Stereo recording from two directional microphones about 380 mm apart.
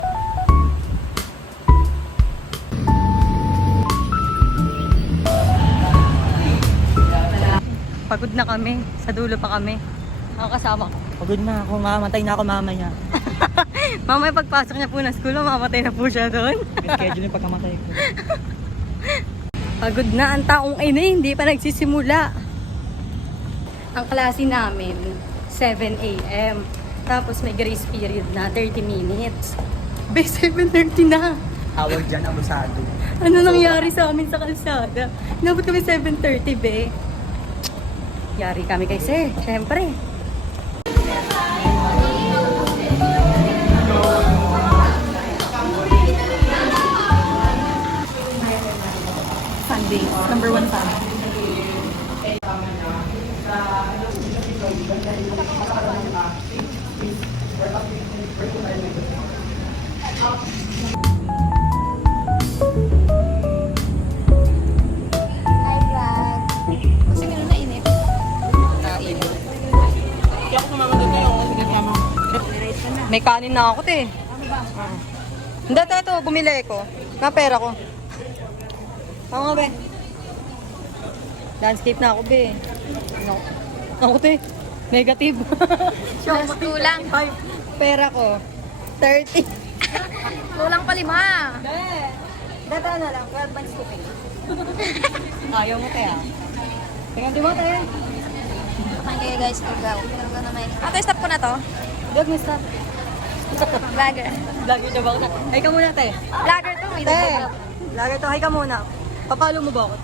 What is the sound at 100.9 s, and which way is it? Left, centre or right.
Speech, centre.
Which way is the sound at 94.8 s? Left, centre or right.
Centre.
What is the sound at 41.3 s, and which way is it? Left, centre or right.
Music, centre.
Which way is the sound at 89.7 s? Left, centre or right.
Centre.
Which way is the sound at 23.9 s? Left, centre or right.
Centre.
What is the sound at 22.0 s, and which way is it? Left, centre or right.
A woman's voice, centre.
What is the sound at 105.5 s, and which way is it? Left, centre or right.
Speech, right.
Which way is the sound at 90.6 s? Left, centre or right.
Centre.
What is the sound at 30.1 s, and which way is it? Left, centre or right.
A woman's voice, centre.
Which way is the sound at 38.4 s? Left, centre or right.
Centre.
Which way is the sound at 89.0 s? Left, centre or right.
Right.